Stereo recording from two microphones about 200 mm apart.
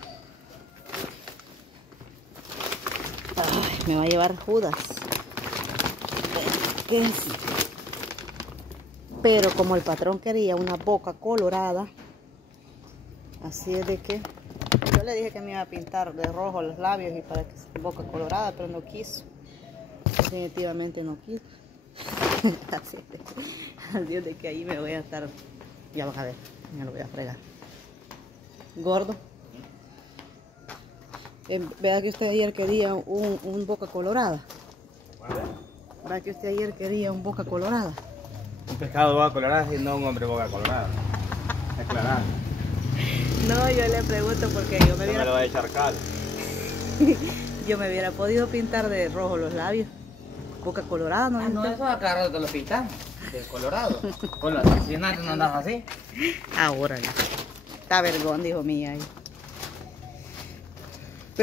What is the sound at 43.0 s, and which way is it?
Vehicle, 10° right (ahead or behind).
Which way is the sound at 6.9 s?
25° right (ahead or behind).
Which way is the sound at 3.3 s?
30° right (ahead or behind).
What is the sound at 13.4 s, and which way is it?
Speech, 15° right (ahead or behind).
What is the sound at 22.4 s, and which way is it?
Speech, 15° right (ahead or behind).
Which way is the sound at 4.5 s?
15° right (ahead or behind).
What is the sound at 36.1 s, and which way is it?
Speech, 15° right (ahead or behind).